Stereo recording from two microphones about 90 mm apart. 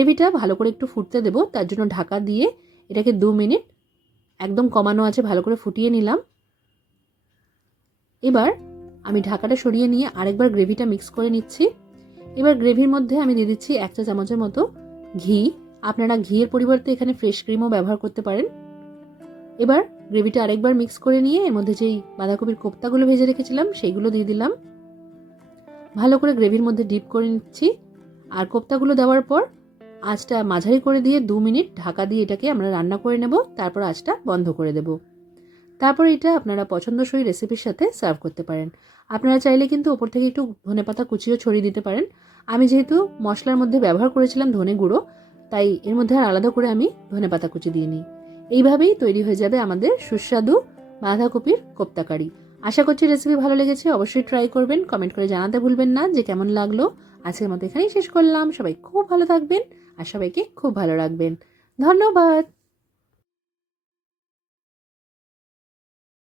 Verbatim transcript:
গ্রেভিটা ভালো করে একটু ফুটতে দেবো, তার জন্য ঢাকা দিয়ে এটাকে দু মিনিট একদম কমানো আছে ভালো করে ফুটিয়ে নিলাম। এবার আমি ঢাকাটা সরিয়ে নিয়ে আরেকবার গ্রেভিটা মিক্স করে নিচ্ছি। এবার গ্রেভির মধ্যে আমি দিয়ে দিচ্ছি এক চা চামচের মতো ঘি। আপনারা ঘিয়ের পরিবর্তে এখানে ফ্রেশ ক্রিমও ব্যবহার করতে পারেন। এবার গ্রেভিটা আরেকবার মিক্স করে নিয়ে এর মধ্যে যেই বাঁধাকপির কোপ্তাগুলো ভেজে রেখেছিলাম সেইগুলো দিয়ে দিলাম। ভালো করে গ্রেভির মধ্যে ডিপ করে নিচ্ছি। আর কোপ্তাগুলো দেওয়ার পর আঁচটা মাঝারি করে দিয়ে দু মিনিট ঢাকা দিয়ে এটাকে আমরা রান্না করে নেব, তারপর আঁচটা বন্ধ করে দেব। তারপর এটা আপনারা পছন্দসই রেসিপির সাথে সার্ভ করতে পারেন। আপনারা চাইলে কিন্তু ওপর থেকে একটু ধনেপাতা কুচিও ছড়িয়ে দিতে পারেন। আমি যেহেতু মশলার মধ্যে ব্যবহার করেছিলাম ধনে গুঁড়ো, তাই এর মধ্যে আর আলাদা করে আমি ধনেপাতা কুচি দিয়ে নিই। এইভাবেই তৈরি হয়ে যাবে আমাদের সুস্বাদু বাঁধাকপির কোপ্তা কারি। আশা করছি রেসিপি ভালো লেগেছে, অবশ্যই ট্রাই করবেন। কমেন্ট করে জানাতে ভুলবেন না যে কেমন লাগলো। আজকের মতো এখানেই শেষ করলাম। সবাই খুব ভালো থাকবেন আর সবাইকে খুব ভালো রাখবেন। ধন্যবাদ।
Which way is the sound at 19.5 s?
45° right (ahead or behind).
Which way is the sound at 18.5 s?
Centre (ahead or behind).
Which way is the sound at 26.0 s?
45° right (ahead or behind).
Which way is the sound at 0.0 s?
45° right (ahead or behind).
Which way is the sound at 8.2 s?
45° right (ahead or behind).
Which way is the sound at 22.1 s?
45° right (ahead or behind).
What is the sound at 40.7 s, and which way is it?
Speech, 50° right (ahead or behind).